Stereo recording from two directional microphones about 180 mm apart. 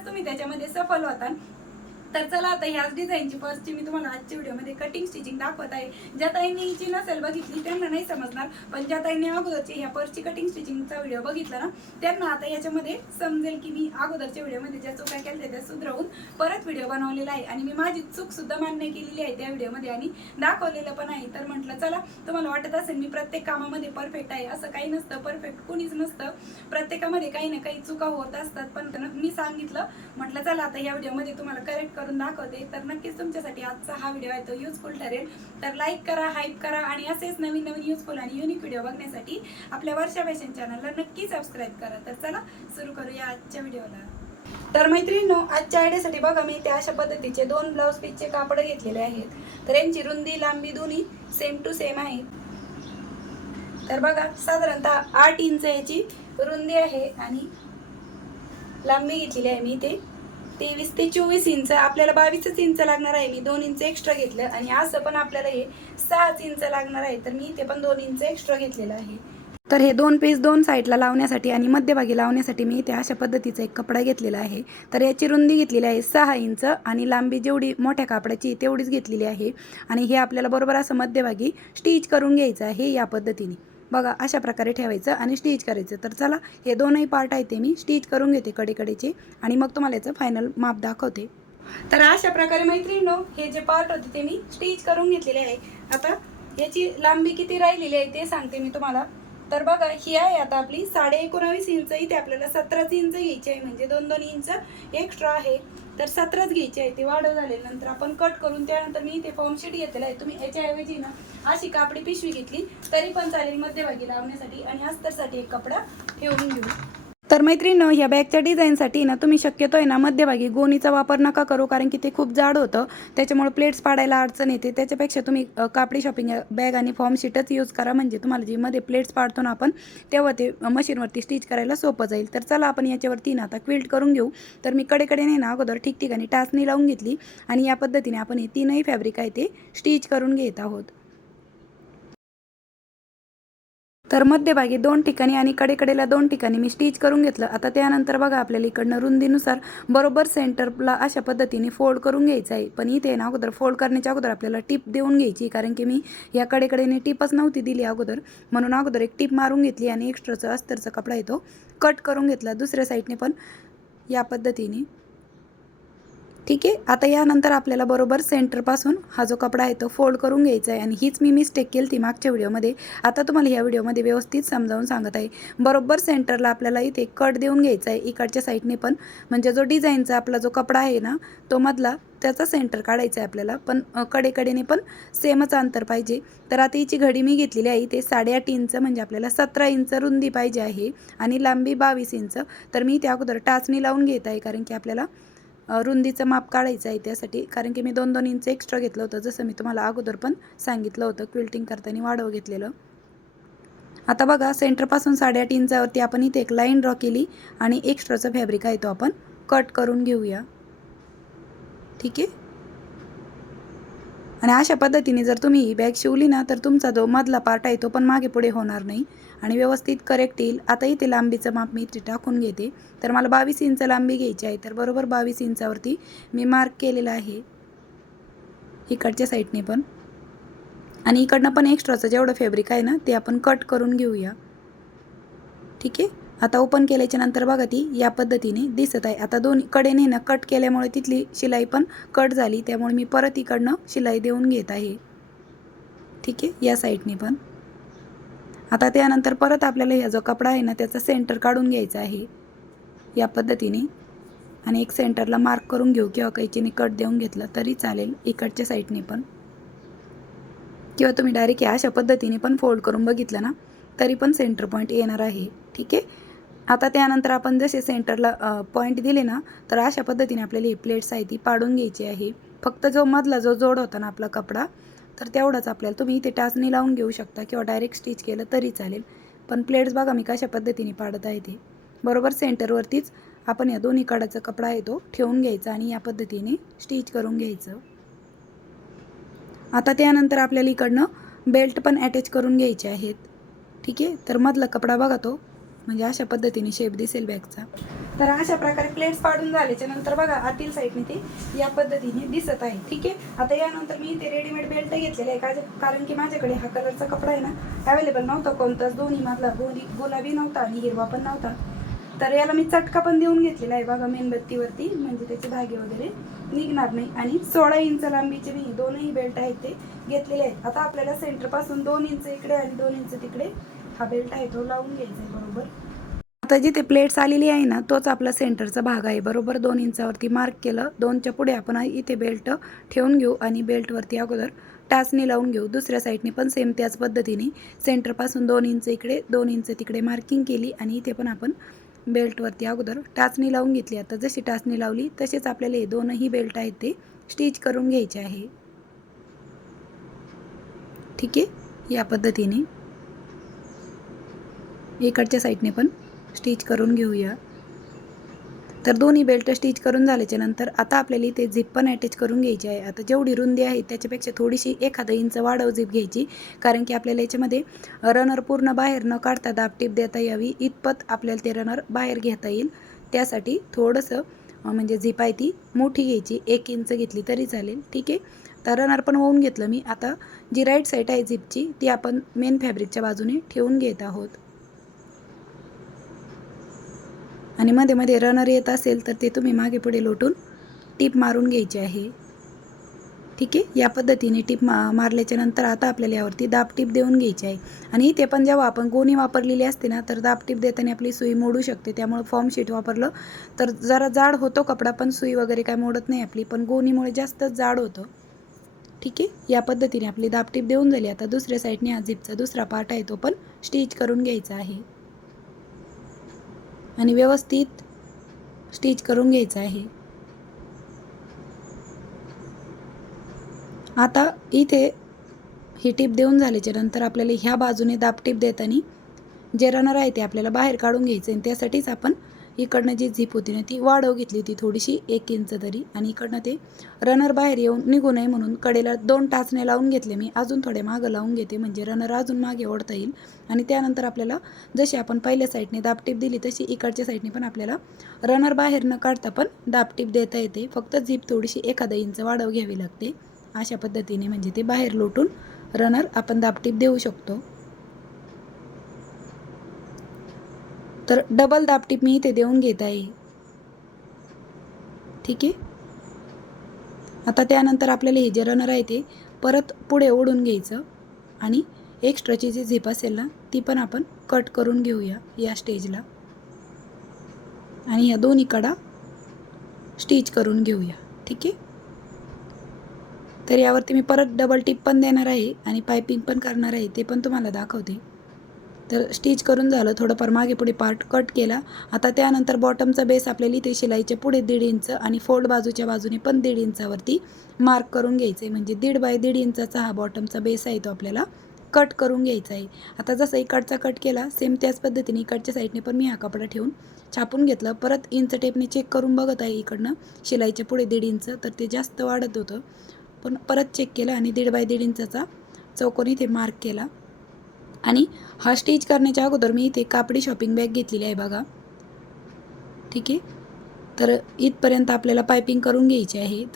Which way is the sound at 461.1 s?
25° left (ahead or behind).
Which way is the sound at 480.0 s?
25° left (ahead or behind).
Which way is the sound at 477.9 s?
25° left (ahead or behind).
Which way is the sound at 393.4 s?
20° left (ahead or behind).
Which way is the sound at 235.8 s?
20° left (ahead or behind).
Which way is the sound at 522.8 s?
25° left (ahead or behind).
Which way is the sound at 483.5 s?
25° left (ahead or behind).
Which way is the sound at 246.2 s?
20° left (ahead or behind).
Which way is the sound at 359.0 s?
15° left (ahead or behind).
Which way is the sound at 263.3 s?
15° left (ahead or behind).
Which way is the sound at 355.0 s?
15° left (ahead or behind).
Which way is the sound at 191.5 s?
15° left (ahead or behind).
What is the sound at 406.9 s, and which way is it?
A woman's voice, 15° left (ahead or behind).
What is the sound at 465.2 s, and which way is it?
Speech, 25° left (ahead or behind).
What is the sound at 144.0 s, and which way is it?
Speech, 10° left (ahead or behind).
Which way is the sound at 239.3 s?
20° left (ahead or behind).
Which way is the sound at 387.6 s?
20° left (ahead or behind).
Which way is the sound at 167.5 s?
15° left (ahead or behind).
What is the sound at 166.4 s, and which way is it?
Speech, 15° left (ahead or behind).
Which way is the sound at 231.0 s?
20° left (ahead or behind).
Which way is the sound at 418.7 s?
20° left (ahead or behind).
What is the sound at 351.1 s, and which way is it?
Speech, 15° left (ahead or behind).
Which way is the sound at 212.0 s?
20° left (ahead or behind).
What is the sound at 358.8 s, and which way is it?
Speech, 15° left (ahead or behind).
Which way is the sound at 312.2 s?
10° left (ahead or behind).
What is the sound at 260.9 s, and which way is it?
Speech, 15° left (ahead or behind).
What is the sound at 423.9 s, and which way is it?
A woman's voice, 25° left (ahead or behind).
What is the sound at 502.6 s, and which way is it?
Speech, 25° left (ahead or behind).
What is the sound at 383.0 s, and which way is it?
Speech, 20° left (ahead or behind).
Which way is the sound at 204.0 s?
20° left (ahead or behind).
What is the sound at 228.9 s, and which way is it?
A woman's voice, 20° left (ahead or behind).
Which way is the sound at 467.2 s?
25° left (ahead or behind).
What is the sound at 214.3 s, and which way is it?
A woman's voice, 20° left (ahead or behind).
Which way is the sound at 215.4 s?
15° left (ahead or behind).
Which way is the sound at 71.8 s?
15° left (ahead or behind).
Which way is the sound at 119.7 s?
10° left (ahead or behind).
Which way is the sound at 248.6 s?
20° left (ahead or behind).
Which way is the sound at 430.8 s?
20° left (ahead or behind).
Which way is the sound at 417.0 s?
20° left (ahead or behind).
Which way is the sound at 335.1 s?
15° left (ahead or behind).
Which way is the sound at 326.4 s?
15° left (ahead or behind).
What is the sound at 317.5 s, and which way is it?
Speech, 15° left (ahead or behind).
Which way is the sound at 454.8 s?
20° left (ahead or behind).